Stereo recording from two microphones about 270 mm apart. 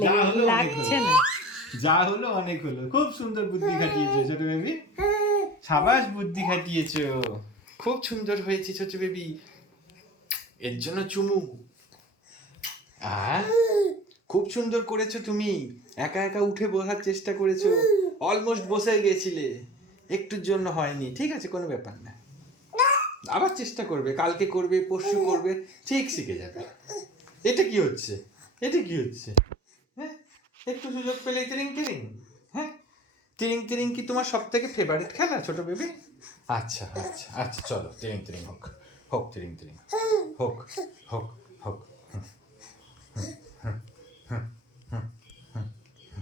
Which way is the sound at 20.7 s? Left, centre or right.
Centre.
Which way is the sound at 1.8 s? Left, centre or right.
Centre.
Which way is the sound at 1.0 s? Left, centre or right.
Centre.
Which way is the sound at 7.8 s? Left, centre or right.
Centre.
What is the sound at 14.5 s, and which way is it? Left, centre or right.
Speech, centre.